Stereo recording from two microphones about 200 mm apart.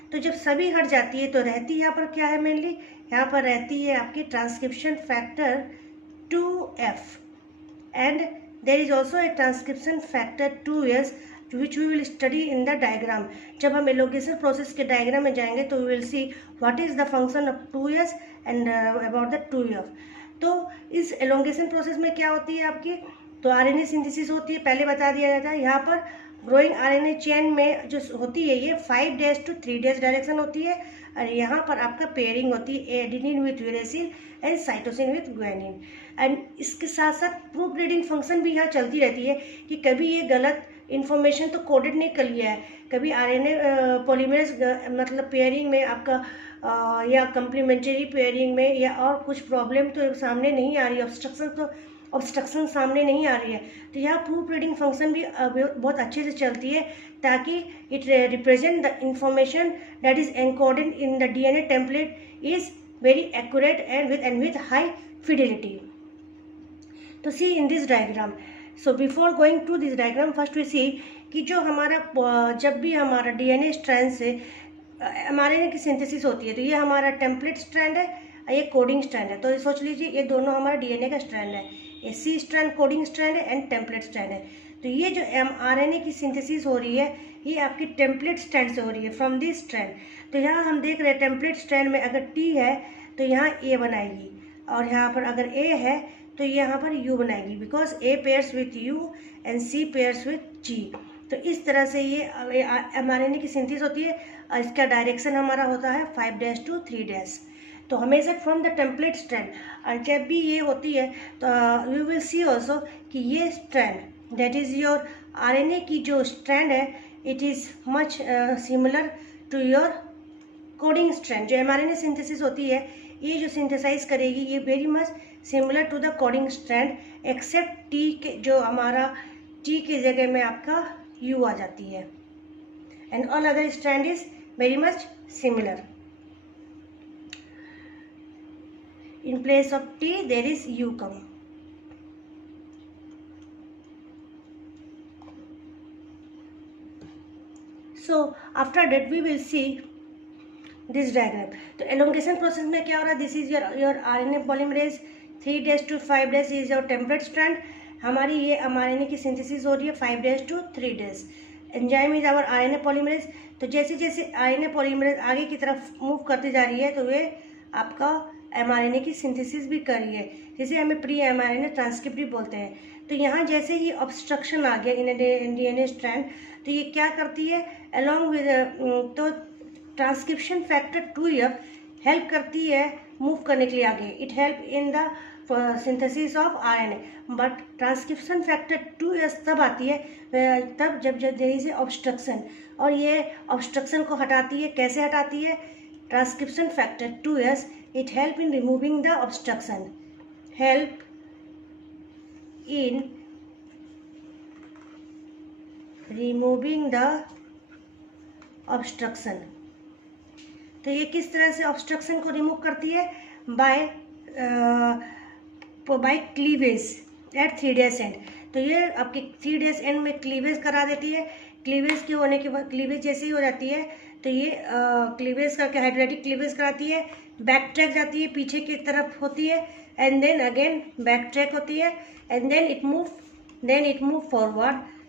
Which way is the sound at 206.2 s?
60° right (ahead or behind).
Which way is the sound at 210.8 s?
60° right (ahead or behind).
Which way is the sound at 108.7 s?
60° right (ahead or behind).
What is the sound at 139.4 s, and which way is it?
A woman's voice, 60° right (ahead or behind).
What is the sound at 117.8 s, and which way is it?
A woman's voice, 55° right (ahead or behind).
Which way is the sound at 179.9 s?
60° right (ahead or behind).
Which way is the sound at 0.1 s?
60° right (ahead or behind).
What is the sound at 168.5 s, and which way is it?
A woman's voice, 60° right (ahead or behind).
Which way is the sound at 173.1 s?
60° right (ahead or behind).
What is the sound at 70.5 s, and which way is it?
A woman's voice, 55° right (ahead or behind).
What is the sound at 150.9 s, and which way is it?
A woman's voice, 55° right (ahead or behind).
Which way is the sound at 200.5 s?
60° right (ahead or behind).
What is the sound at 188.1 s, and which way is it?
A woman's voice, 60° right (ahead or behind).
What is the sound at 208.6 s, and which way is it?
A woman's voice, 55° right (ahead or behind).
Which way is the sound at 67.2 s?
60° right (ahead or behind).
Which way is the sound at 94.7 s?
60° right (ahead or behind).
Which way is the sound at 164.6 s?
60° right (ahead or behind).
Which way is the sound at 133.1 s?
60° right (ahead or behind).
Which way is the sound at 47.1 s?
55° right (ahead or behind).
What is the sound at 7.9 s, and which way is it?
A woman's voice, 60° right (ahead or behind).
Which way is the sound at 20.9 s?
55° right (ahead or behind).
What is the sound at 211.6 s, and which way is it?
A woman's voice, 60° right (ahead or behind).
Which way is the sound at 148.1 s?
55° right (ahead or behind).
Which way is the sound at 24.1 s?
60° right (ahead or behind).